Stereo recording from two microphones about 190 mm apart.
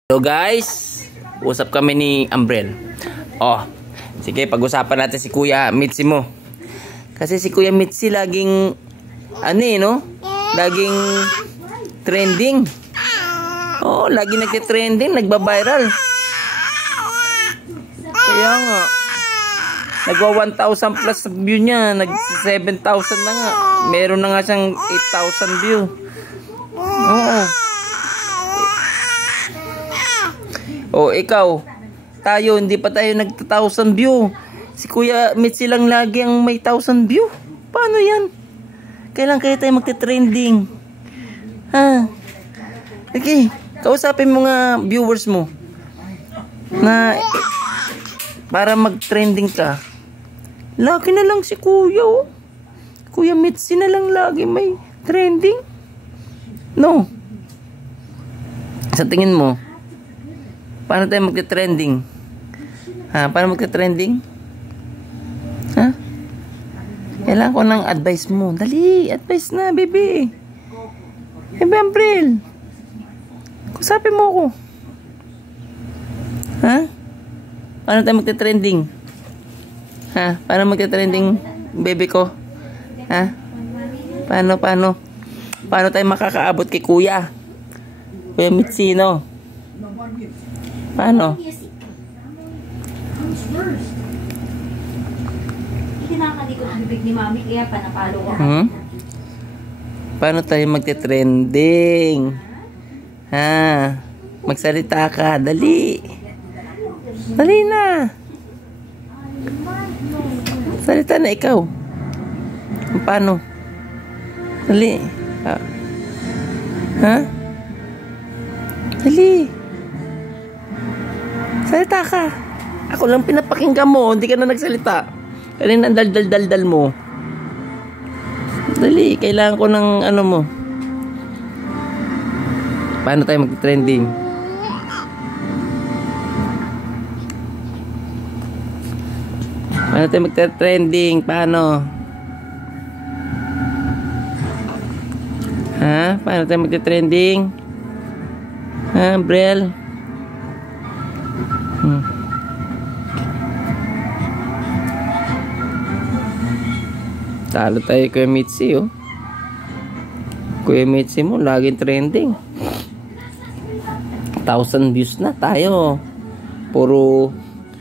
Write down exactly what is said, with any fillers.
So guys, usap kami ni Ambrel. Oh, sige, pag-usapan natin si Kuya Mitzi mo. Kasi si Kuya Mitzi laging ano eh, no? Laging trending. Oh, laging nagte-trending, nagba-viral. Kaya nga, nagwa one thousand plus view niya, nag seven thousand na nga. Meron na nga siyang eight thousand view. Oo. Oh, ikaw, tayo, hindi pa tayo nag one thousand view. Si Kuya Mitzi lang lagi ang may one thousand view. Paano yan? Kailan kaya tayo magte-trending? Ha? Okay, kausapin mo nga viewers mo na para mag-trending ka. Lagi na lang si Kuya, oh. Kuya Mitzi na lang lagi may trending. No? Sa tingin mo, paano tayo magte-trending? Ha? Paano magte-trending? Ha? Kailangan ko ng advice mo. Dali, advice na, baby. Baby Ambrel. Kusapin mo ako. Ha? Paano tayo magte-trending? Ha? Paano magte-trending, baby ko? Ha? Paano, paano? Paano tayo makakaabot kay Kuya? Kuya Mitzi, no? Paano? Kinakalikot ang bibig ni Mami, kaya panapalo ko. Hmm? Paano tayo magte-trending? Ha? Magsalita ka, dali. Dali na. Salita na ikaw. Paano? Dali. Ha? Ha? Dali. Salita ka. Ako lang pinapakinggan mo. Hindi ka na nagsalita. Kanina ang dal-dal-dal-dal mo. Dali. Kailangan ko ng ano mo. Paano tayo mag-trending? Paano tayo mag-trending? Paano? Ha? Paano tayo mag-trending? Ha, Ambrel? Hmm. Talo tayo Kuya Mitzi, oh. Kuya Mitzi mo, laging trending. Thousand views na tayo. Puro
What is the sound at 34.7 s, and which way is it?
Speech, 10° right (ahead or behind).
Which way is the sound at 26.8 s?
15° left (ahead or behind).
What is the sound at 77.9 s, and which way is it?
Speech, 30° left (ahead or behind).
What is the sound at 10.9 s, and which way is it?
Speech, 20° left (ahead or behind).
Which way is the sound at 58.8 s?
10° right (ahead or behind).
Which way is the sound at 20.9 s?
15° left (ahead or behind).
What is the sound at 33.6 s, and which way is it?
Speech, 15° left (ahead or behind).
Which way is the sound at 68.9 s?
20° right (ahead or behind).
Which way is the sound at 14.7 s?
10° right (ahead or behind).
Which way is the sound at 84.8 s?
Centre (ahead or behind).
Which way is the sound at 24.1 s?
10° right (ahead or behind).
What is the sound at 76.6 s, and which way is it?
Speech, 15° left (ahead or behind).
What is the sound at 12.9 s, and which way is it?
Babbling, 20° left (ahead or behind).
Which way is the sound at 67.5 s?
15° left (ahead or behind).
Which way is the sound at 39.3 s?
5° right (ahead or behind).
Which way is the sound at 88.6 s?
30° left (ahead or behind).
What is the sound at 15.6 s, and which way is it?
Baby cry, 15° left (ahead or behind).